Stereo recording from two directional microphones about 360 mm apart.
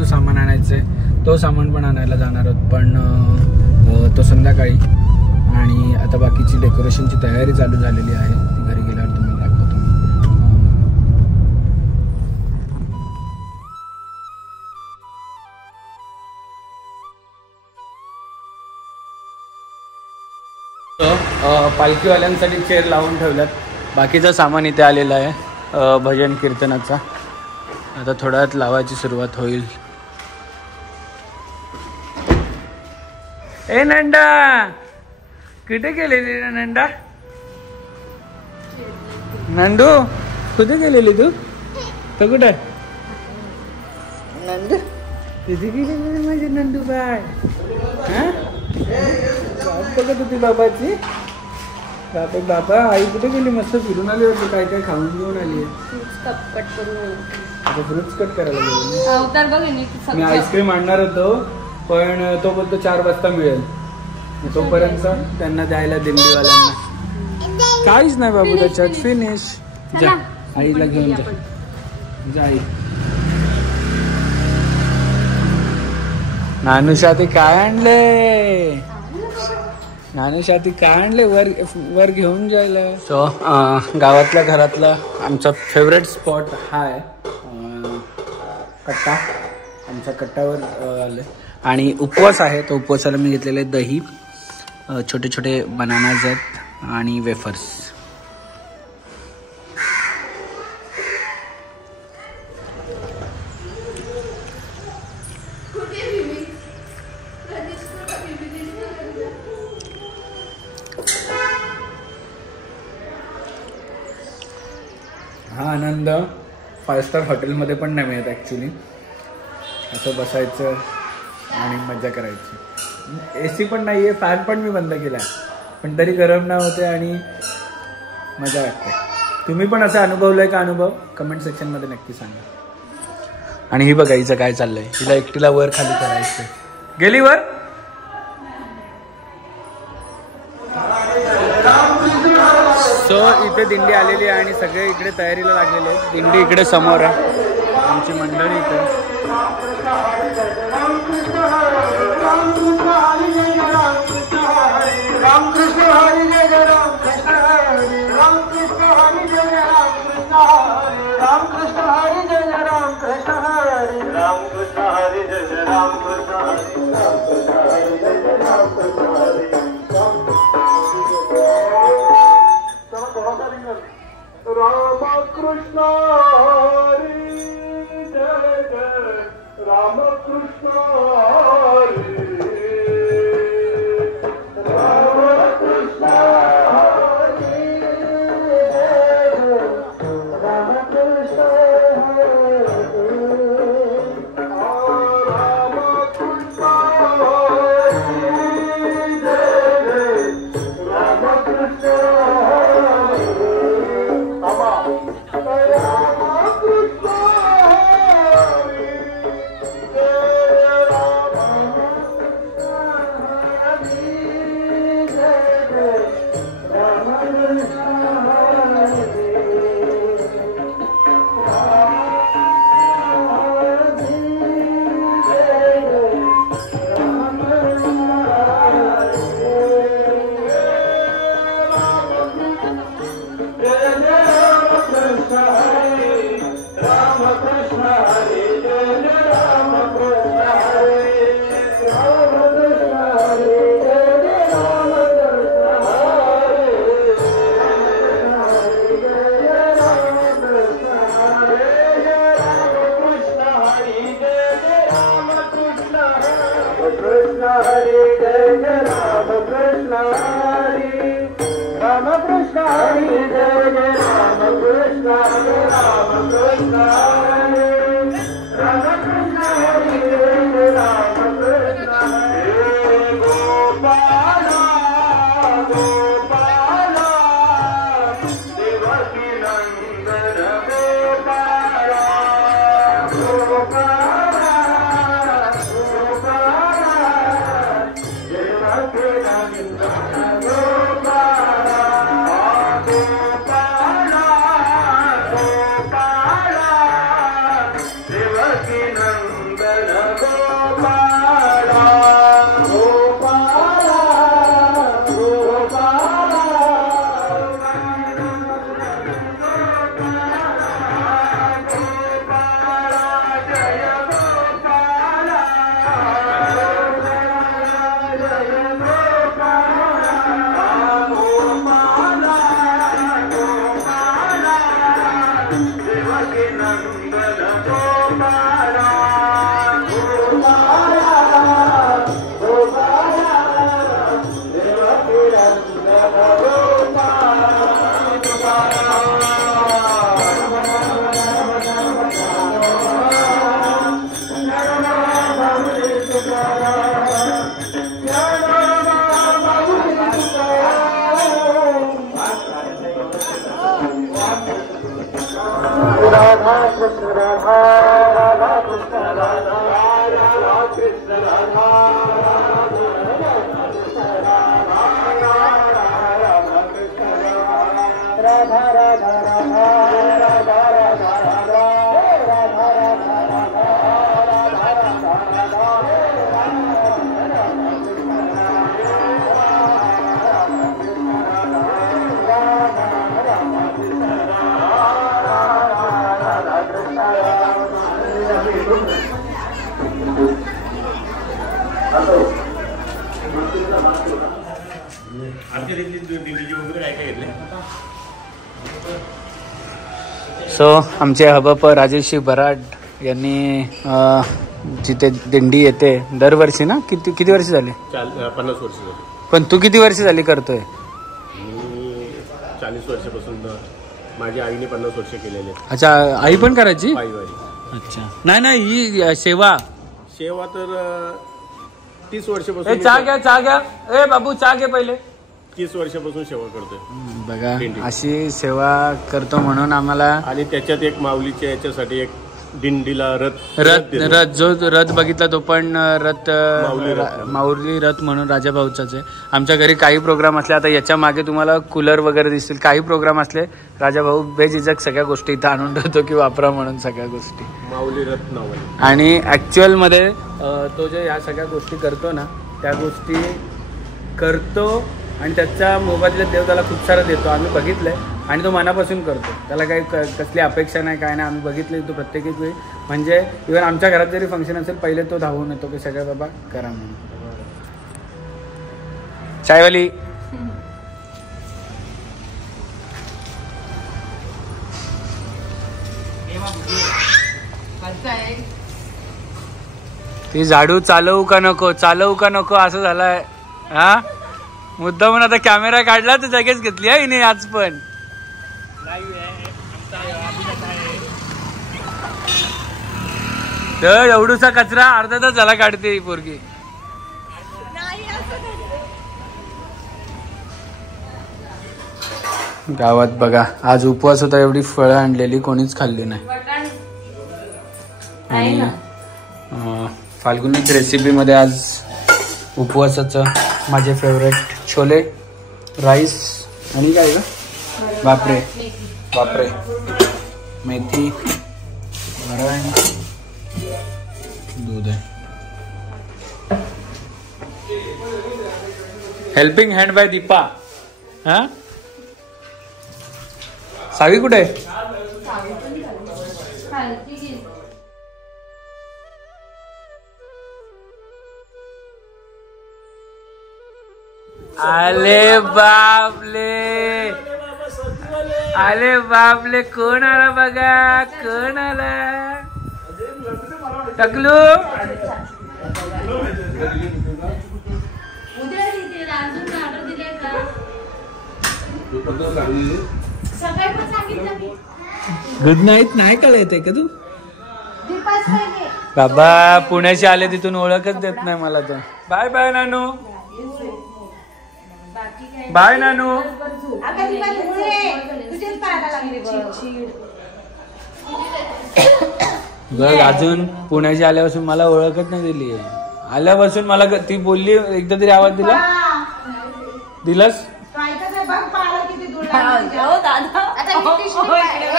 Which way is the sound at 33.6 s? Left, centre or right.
Centre.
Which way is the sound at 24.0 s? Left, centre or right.
Right.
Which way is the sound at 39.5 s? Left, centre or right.
Centre.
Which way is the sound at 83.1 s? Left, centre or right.
Centre.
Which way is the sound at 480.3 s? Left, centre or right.
Centre.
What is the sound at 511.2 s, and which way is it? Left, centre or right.
Speech, centre.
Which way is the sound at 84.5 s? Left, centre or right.
Centre.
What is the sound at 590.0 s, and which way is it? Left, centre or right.
A man's voice, centre.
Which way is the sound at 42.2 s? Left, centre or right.
Centre.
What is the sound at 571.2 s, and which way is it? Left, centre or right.
A man's voice, centre.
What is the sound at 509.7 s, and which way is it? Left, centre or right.
Speech, centre.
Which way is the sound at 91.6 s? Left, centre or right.
Centre.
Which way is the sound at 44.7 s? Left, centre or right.
Centre.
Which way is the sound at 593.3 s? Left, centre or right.
Centre.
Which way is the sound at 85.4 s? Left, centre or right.
Centre.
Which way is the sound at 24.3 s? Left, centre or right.
Centre.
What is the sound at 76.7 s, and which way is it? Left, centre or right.
Speech, centre.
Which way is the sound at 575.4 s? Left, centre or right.
Centre.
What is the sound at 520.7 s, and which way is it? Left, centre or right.
Speech, centre.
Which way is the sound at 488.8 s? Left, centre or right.
Centre.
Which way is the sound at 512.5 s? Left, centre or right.
Centre.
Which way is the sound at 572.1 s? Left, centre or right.
Centre.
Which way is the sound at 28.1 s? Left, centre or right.
Centre.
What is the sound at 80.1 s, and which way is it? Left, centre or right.
Speech, centre.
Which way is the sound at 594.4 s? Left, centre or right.
Centre.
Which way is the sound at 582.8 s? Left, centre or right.
Centre.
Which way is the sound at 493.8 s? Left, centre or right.
Centre.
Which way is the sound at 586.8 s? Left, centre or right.
Centre.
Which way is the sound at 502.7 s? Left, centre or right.
Centre.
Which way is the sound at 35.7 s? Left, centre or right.
Centre.